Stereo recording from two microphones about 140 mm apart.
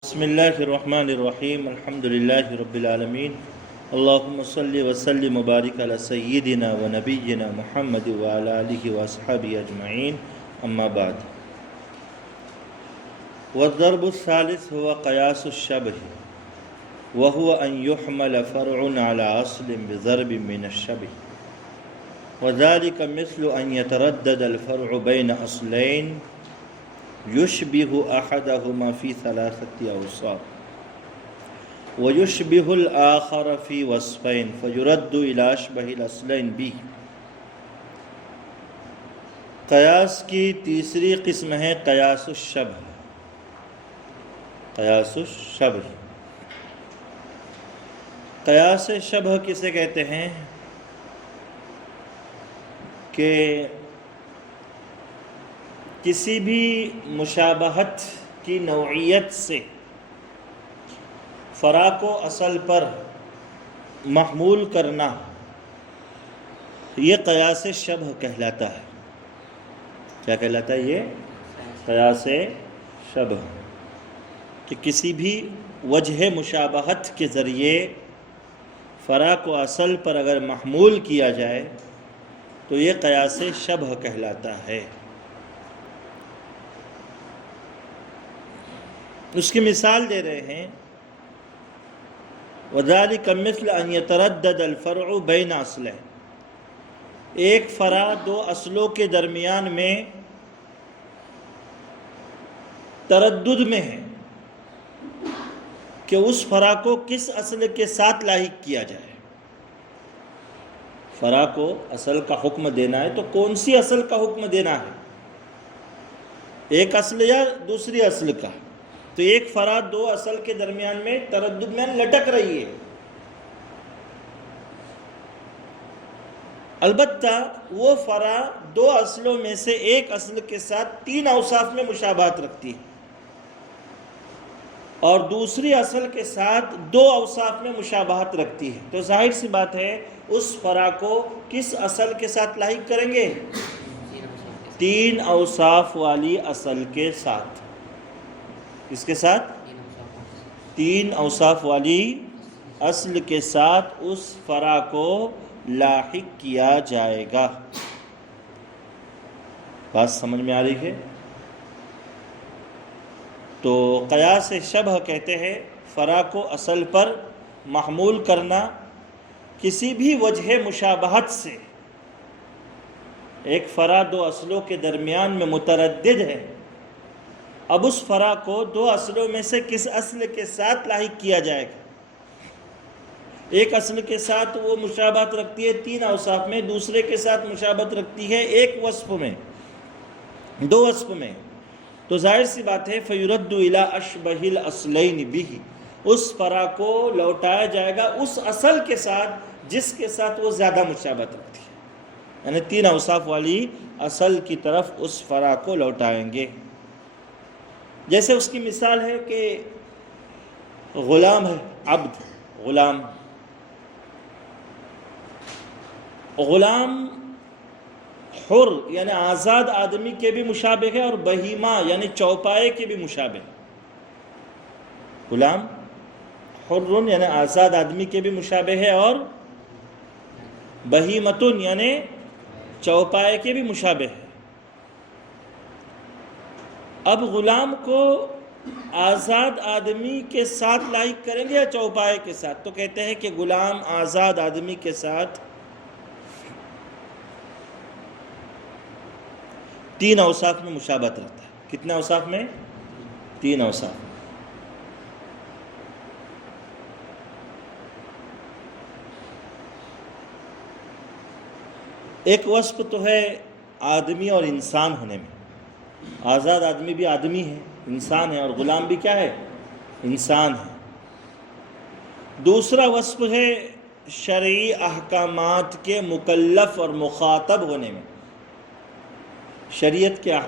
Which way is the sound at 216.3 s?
65° right (ahead or behind).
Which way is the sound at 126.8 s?
60° right (ahead or behind).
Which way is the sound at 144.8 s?
65° right (ahead or behind).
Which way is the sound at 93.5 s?
65° right (ahead or behind).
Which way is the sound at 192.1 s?
60° right (ahead or behind).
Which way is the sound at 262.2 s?
60° right (ahead or behind).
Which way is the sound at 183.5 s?
60° right (ahead or behind).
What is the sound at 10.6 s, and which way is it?
A man's voice, 70° right (ahead or behind).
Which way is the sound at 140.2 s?
70° right (ahead or behind).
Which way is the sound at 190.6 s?
60° right (ahead or behind).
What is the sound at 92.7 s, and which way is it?
A man's voice, 65° right (ahead or behind).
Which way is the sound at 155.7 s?
70° right (ahead or behind).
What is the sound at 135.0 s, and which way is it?
Speech, 65° right (ahead or behind).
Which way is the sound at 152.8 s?
60° right (ahead or behind).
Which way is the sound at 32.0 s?
75° right (ahead or behind).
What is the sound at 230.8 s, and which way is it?
A man's voice, 60° right (ahead or behind).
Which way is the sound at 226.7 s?
60° right (ahead or behind).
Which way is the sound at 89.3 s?
60° right (ahead or behind).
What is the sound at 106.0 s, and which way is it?
Speech, 60° right (ahead or behind).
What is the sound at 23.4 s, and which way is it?
A man's voice, 80° right.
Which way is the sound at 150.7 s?
65° right (ahead or behind).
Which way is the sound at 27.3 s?
70° right (ahead or behind).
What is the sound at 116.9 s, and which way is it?
A man's voice, 60° right (ahead or behind).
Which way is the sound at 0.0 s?
75° right (ahead or behind).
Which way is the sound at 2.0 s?
75° right (ahead or behind).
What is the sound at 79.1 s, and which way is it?
A man's voice, 70° right (ahead or behind).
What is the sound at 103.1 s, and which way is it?
Speech, 65° right (ahead or behind).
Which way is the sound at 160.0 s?
55° right (ahead or behind).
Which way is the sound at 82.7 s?
65° right (ahead or behind).